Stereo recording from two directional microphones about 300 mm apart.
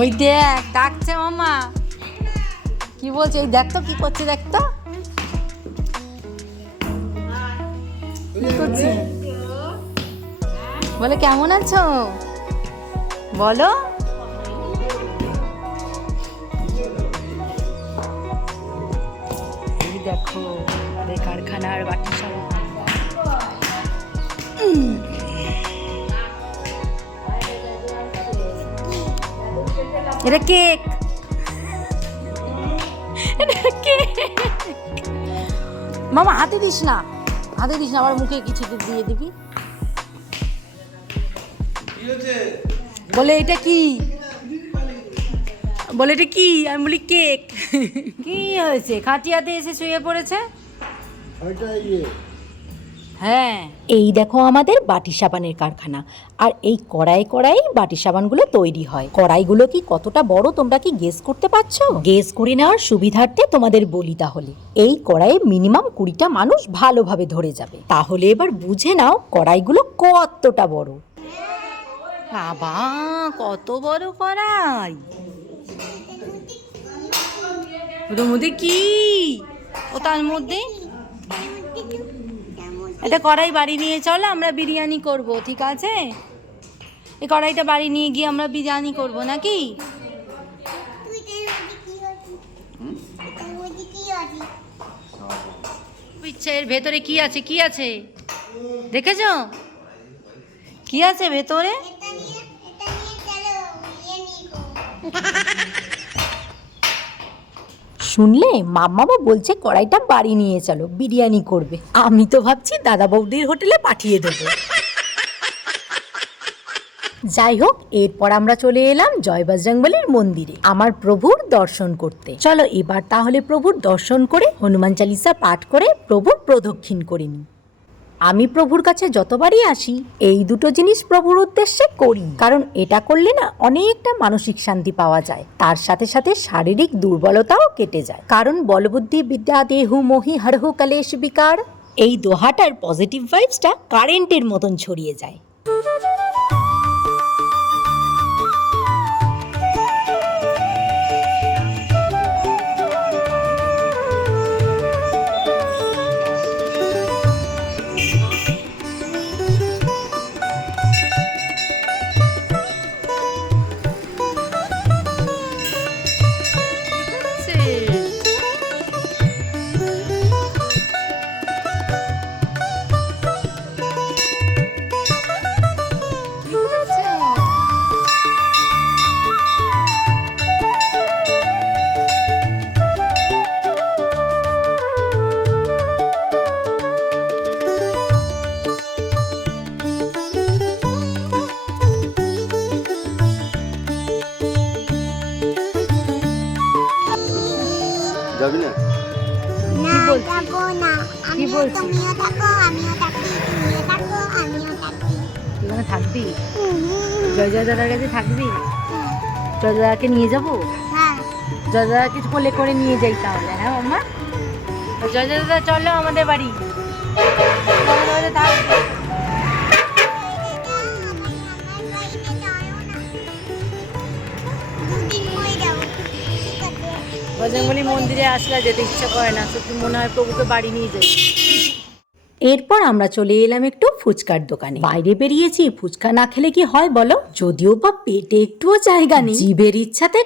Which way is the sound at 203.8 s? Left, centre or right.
Centre.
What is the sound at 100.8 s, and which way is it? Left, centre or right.
Speech, centre.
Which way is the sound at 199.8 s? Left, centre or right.
Centre.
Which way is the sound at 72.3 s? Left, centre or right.
Centre.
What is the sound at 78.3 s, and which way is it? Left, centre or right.
Speech, centre.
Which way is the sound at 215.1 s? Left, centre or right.
Centre.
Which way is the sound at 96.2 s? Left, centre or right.
Centre.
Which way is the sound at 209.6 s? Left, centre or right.
Centre.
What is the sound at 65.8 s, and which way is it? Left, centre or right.
Speech, centre.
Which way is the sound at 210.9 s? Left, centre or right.
Centre.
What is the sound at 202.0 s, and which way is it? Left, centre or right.
Music, centre.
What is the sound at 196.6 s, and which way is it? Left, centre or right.
Music, centre.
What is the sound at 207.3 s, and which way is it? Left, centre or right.
Speech, centre.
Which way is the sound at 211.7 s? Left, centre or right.
Centre.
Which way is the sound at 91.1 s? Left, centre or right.
Left.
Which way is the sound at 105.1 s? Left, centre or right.
Centre.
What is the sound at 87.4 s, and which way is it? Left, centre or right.
A woman's voice, centre.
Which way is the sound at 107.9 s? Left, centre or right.
Centre.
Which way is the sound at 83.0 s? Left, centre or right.
Centre.